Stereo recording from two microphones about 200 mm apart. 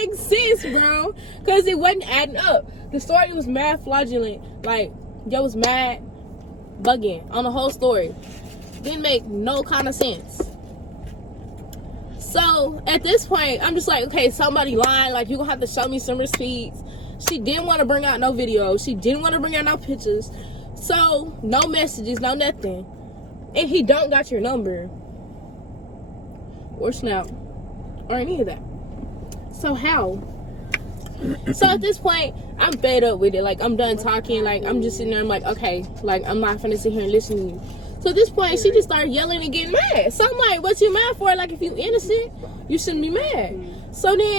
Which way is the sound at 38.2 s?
25° left (ahead or behind).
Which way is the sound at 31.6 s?
25° left (ahead or behind).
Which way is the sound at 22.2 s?
25° left (ahead or behind).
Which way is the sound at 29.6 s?
25° left (ahead or behind).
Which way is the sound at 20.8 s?
30° left (ahead or behind).